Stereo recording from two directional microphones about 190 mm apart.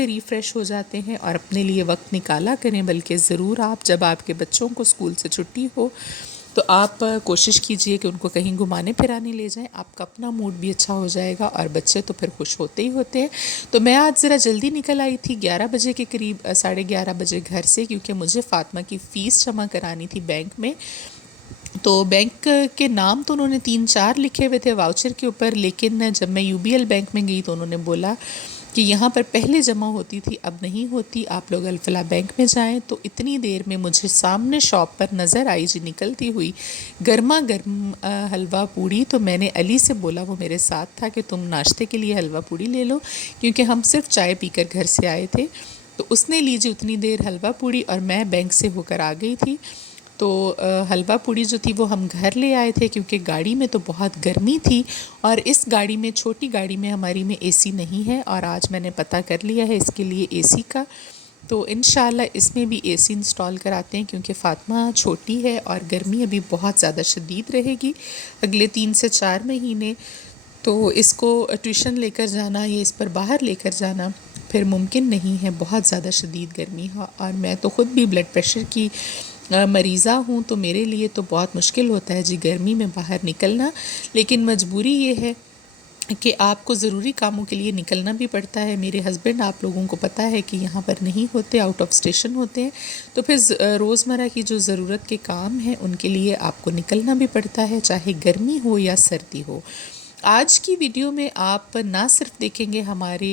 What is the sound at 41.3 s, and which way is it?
Speech, 45° left (ahead or behind).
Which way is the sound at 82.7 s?
40° left (ahead or behind).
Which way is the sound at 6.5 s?
35° left (ahead or behind).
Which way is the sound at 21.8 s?
35° left (ahead or behind).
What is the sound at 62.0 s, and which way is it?
Speech, 40° left (ahead or behind).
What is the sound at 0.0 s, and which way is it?
Speech, 45° left (ahead or behind).